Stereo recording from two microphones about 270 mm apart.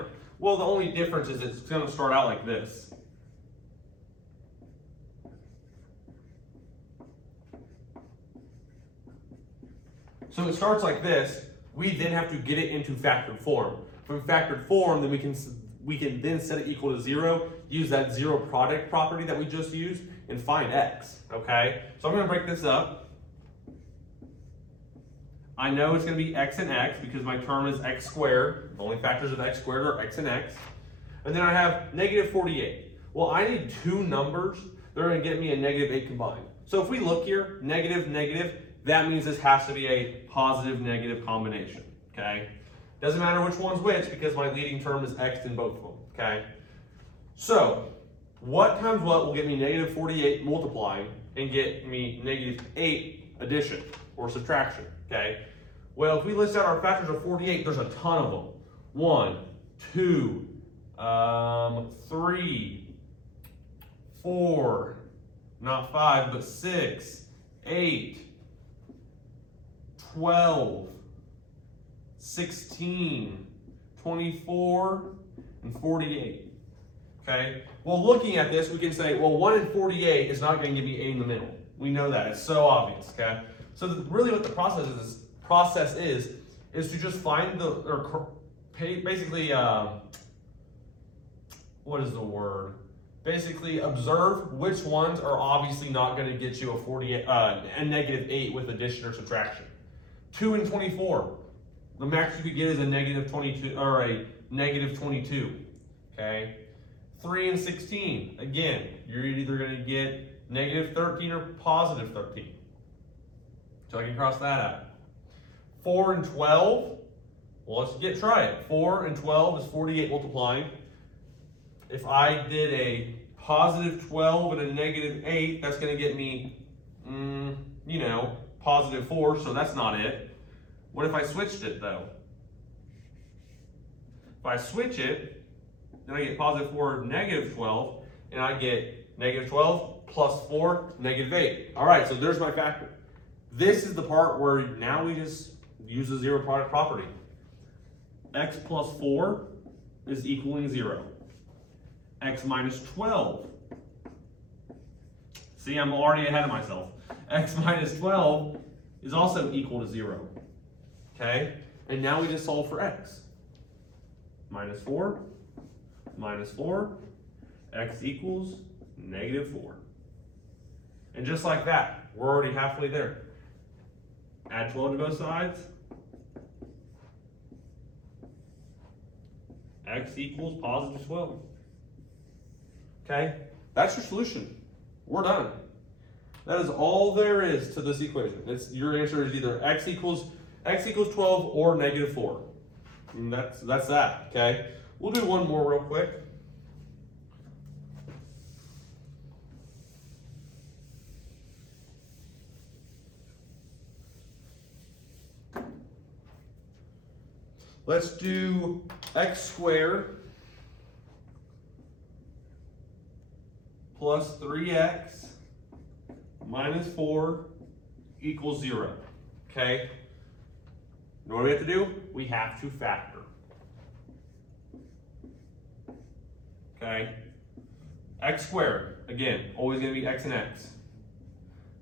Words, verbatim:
Well, the only difference is it's going to start out like this. So it starts like this. We then have to get it into factored form. From factored form, then we can we can then set it equal to zero, use that zero product property that we just used, and find x, okay? So I'm gonna break this up. I know it's gonna be x and x because my term is x squared. The only factors of x squared are x and x. And then I have negative forty-eight. Well, I need two numbers that are gonna get me a negative eight combined. So if we look here, negative, negative, that means this has to be a positive negative combination, okay? Doesn't matter which one's which because my leading term is x in both of them, okay? So, what times what will get me negative forty-eight multiplying and get me negative eight addition or subtraction, okay? Well, if we list out our factors of forty-eight, there's a ton of them. One, two, um, three, four, not five, but six, eight, twelve, sixteen, twenty-four, and forty-eight. Okay? Well, looking at this, we can say, well, one in forty-eight is not going to give me eight in the middle. We know that. It's so obvious. Okay? So the, really what the process is, process is, is to just find the, or basically, uh, what is the word? Basically observe which ones are obviously not going to get you a forty-eight, uh, a negative eight with addition or subtraction. two and twenty-four. The max you could get is a negative twenty-two or a negative twenty-two. Okay. three and sixteen. Again, you're either going to get negative thirteen or positive thirteen. So I can cross that out. four and twelve. Well, let's get try it. four and twelve is forty-eight multiplying. If I did a positive twelve and a negative eight, that's going to get me, mm, you know, positive four, so that's not it. What if I switched it though? If I switch it, then I get positive four, negative twelve, and I get negative twelve plus four, negative eight. All right, so there's my factor. This is the part where now we just use the zero product property. X plus four is equaling zero. X minus twelve. See, I'm already ahead of myself. X minus twelve is also equal to zero. Okay? And now we just solve for x. Minus four, minus four, x equals negative four. And just like that, we're already halfway there. Add twelve to both sides. X equals positive twelve. Okay? That's your solution. We're done. That is all there is to this equation. It's, your answer is either x equals x equals twelve or negative four. And that's that's that. Okay. We'll do one more real quick. Let's do x squared plus three x minus four equals zero. Okay? And what do we have to do? We have to factor. Okay? X squared, again, always going to be x and x.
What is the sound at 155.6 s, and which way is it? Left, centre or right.
A man's voice, centre.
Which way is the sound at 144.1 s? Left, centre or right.
Centre.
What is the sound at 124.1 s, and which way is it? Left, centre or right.
A man's voice, centre.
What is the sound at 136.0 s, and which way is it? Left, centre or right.
A man's voice, centre.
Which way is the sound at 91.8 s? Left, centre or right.
Centre.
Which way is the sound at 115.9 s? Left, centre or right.
Centre.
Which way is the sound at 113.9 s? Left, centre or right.
Centre.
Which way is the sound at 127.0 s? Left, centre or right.
Centre.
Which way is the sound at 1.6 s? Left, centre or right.
Centre.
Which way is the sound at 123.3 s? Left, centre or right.
Centre.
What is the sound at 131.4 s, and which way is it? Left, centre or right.
A man's voice, centre.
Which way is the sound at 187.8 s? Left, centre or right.
Centre.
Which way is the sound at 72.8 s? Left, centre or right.
Centre.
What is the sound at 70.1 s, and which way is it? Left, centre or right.
A man's voice, centre.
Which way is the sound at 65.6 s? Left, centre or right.
Centre.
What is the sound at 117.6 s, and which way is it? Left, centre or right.
A man's voice, centre.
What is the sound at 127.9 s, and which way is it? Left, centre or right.
A man's voice, centre.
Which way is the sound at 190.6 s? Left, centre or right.
Centre.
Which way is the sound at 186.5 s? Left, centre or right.
Centre.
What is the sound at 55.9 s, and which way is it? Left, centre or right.
A man's voice, centre.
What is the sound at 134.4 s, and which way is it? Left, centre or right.
A man's voice, centre.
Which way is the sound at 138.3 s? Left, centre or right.
Centre.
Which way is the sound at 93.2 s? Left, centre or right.
Centre.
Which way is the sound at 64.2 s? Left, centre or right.
Centre.